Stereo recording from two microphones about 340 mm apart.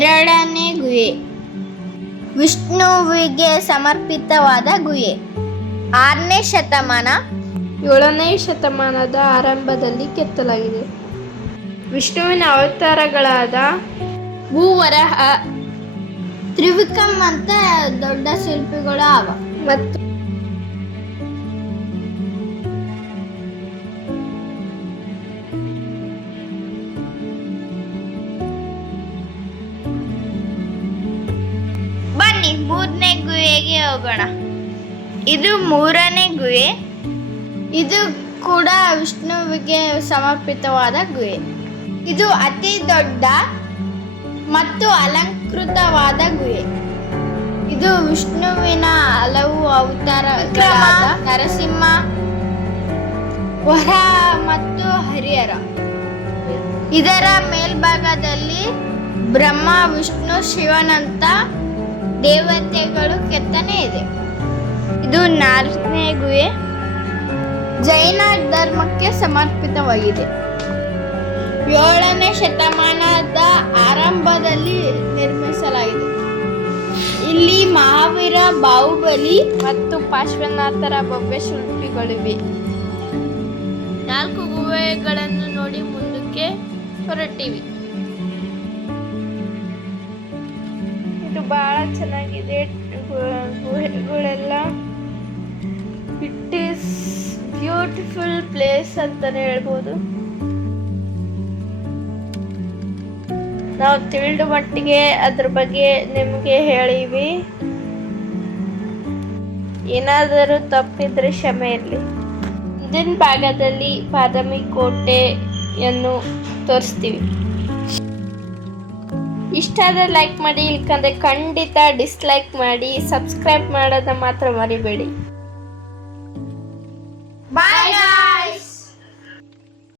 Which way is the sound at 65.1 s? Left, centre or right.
Centre.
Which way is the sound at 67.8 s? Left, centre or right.
Centre.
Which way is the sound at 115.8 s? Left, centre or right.
Centre.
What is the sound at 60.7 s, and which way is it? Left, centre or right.
Music, left.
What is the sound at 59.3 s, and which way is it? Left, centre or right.
A woman's voice, centre.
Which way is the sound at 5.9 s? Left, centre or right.
Centre.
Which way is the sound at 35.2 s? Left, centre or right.
Centre.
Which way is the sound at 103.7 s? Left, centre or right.
Centre.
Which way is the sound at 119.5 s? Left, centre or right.
Centre.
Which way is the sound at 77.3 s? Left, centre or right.
Centre.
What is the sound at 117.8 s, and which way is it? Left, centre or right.
Music, left.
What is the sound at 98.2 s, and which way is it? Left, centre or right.
A woman's voice, centre.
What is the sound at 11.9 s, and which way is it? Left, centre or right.
Child singing, centre.